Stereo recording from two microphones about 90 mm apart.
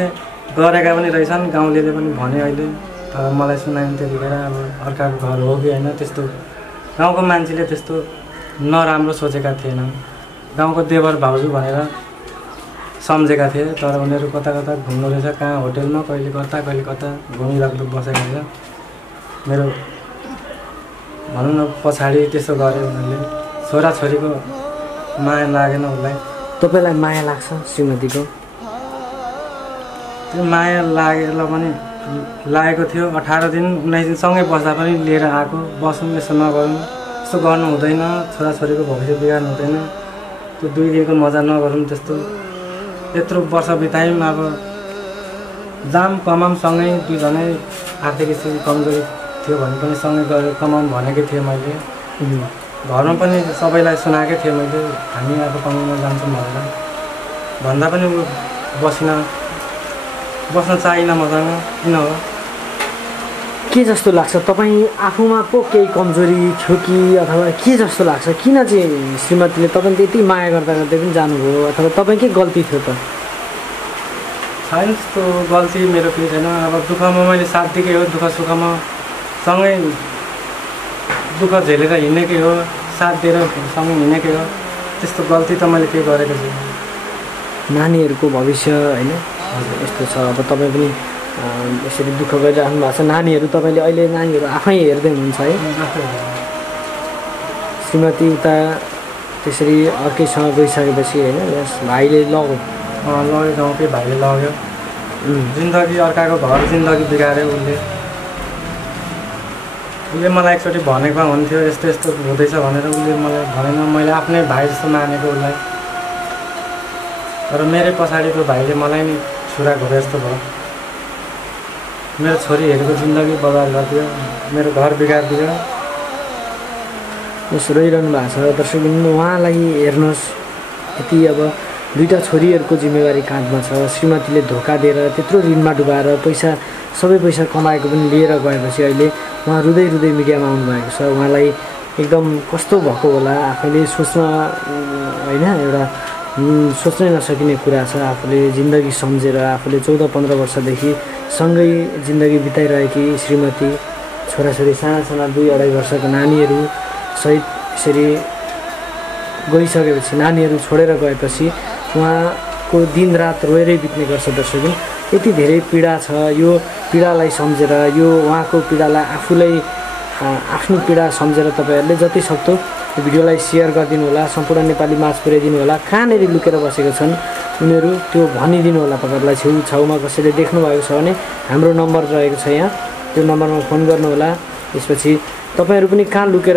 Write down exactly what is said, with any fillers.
गरेका पनि रहेछन् गाउँलेले पनि भने अहिले तर मलाई सुनाइन् त्यतिखेर अब अर्काको घर हो कि होइन त्यस्तो गाउँको मान्छेले त्यस्तो नराम्रो सोचेका थिएनन् गाउँको देवर भाउजू भनेर सम्झेका थिए तर उनीहरू कता कता घुम्नु रहेछ कहाँ होटेलमा कहिले कता कहिले कता घुमिराख्दो बसेका रहेछ मेरो भनौँ न पछाडि त्यसो गरे उनीहरूले छोराछोरीको माया लागेन उसलाई तपाईँलाई माया लाग्छ श्रीमतीको त्यो माया लागेर पनि लागेको थियो अठार दिन उन्नाइस दिन सँगै बस्दा पनि लिएर आएको बसौँ यसो नगरौँ यस्तो गर्नु हुँदैन छोराछोरीको भविष्य बिगार्नु हुँदैन त्यो दुई दिनको मजा नगरौँ त्यस्तो यत्रो वर्ष बितायौँ अब जाम कमाम सँगै दुईजनै आर्थिक स्थिति कमजोरी थियो भने पनि सँगै गएर कमाउँ भनेकै थिएँ मैले घरमा पनि सबैलाई सुनाएकै थिएँ मैले हामी अब कमाउन जान्छौँ भनेर भन्दा पनि ऊ बसिन बस्न चाहिन मसँग किन हो के जस्तो लाग्छ तपाईँ आफूमा पो केही कमजोरी थियो कि अथवा के जस्तो लाग्छ किन चाहिँ श्रीमतीले तपाईँ त्यति माया गर्दा गर्दै पनि जानुभयो अथवा तपाईँकै गल्ती थियो त छैन त्यस्तो गल्ती मेरो केही छैन अब दुःखमा मैले साथ दिएकै हो दुःख सुखमा सँगै दुःख झेलेर हिँडेकै हो साथ दिएर सँगै हिँडेकै हो त्यस्तो गल्ती त मैले केही गरेको छु नानीहरूको भविष्य होइन यस्तो छ अब तपाईँ पनि यसरी दुःख गरिराख्नु भएको छ नानीहरू तपाईँले अहिले नानीहरू आफै हेर्दै हुनुहुन्छ है श्रीमती उता त्यसरी अर्कैसँग गइसकेपछि होइन यस भाइले लग्यो लग्यो गाउँकै भाइले लग्यो जिन्दगी अर्काको घर जिन्दगी बिगाऱ्यो उसले उसले मलाई एकचोटि भनेको हुन्थ्यो यस्तो यस्तो हुँदैछ भनेर उसले मलाई भनेन मैले आफ्नै भाइ जस्तो मानेको उसलाई तर मेरै पछाडिको भाइले मलाई नि छुरा घोरे जस्तो भयो मेरो छोरीहरूको जिन्दगी बर्बाद गरिदियो मेरो घर बिगारिदियो यस रोइरहनु भएको छ दर्शक उहाँलाई हेर्नुहोस् यति अब दुईवटा छोरीहरूको जिम्मेवारी काँधमा छ श्रीमतीले धोका दिएर त्यत्रो ऋणमा डुबाएर पैसा सबै पैसा कमाएको पनि लिएर गएपछि अहिले उहाँ रुँदै रुँदै मिडियामा आउनुभएको छ उहाँलाई एकदम कस्तो भएको होला आफैले सोच्न होइन एउटा सोच्नै नसकिने कुरा छ आफूले जिन्दगी सम्झेर आफूले चौध पन्ध्र वर्षदेखि सँगै जिन्दगी बिताइरहेकी श्रीमती छोराछोरी साना साना दुई अढाई वर्षको नानीहरू सहित यसरी गइसकेपछि नानीहरू छोडेर गएपछि उहाँको दिनरात रोएरै बित्ने गर्छ दर्शकबिन यति धेरै पीडा छ यो पीडालाई सम्झेर यो उहाँको पीडालाई आफूलाई आफ्नो पीडा सम्झेर तपाईँहरूले जति सक्दो यो भिडियोलाई सेयर गरिदिनु होला सम्पूर्ण नेपाली माझ पुर्याइदिनु होला कहाँनिर लुकेर बसेका छन् उनीहरू त्यो भनिदिनु होला तपाईँहरूलाई छेउ छाउमा कसैले देख्नुभएको छ भने हाम्रो नम्बर रहेको छ यहाँ त्यो नम्बरमा फोन गर्नुहोला त्यसपछि तपाईँहरू पनि कहाँ लुकेर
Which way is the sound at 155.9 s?
Centre (ahead or behind).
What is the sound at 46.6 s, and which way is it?
Speech, centre (ahead or behind).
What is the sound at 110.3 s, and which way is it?
A man's voice, 5° right (ahead or behind).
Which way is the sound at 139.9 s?
Centre (ahead or behind).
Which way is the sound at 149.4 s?
5° left (ahead or behind).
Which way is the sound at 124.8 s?
5° right (ahead or behind).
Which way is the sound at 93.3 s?
10° left (ahead or behind).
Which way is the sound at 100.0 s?
Centre (ahead or behind).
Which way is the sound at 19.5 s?
10° right (ahead or behind).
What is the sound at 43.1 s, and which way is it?
A man's voice, centre (ahead or behind).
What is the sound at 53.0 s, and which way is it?
Speech, 5° right (ahead or behind).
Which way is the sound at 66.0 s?
5° left (ahead or behind).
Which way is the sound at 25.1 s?
Centre (ahead or behind).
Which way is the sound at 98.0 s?
5° left (ahead or behind).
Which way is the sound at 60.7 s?
5° right (ahead or behind).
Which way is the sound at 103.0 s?
10° right (ahead or behind).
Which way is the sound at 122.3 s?
5° right (ahead or behind).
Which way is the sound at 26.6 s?
35° left (ahead or behind).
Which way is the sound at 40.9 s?
5° left (ahead or behind).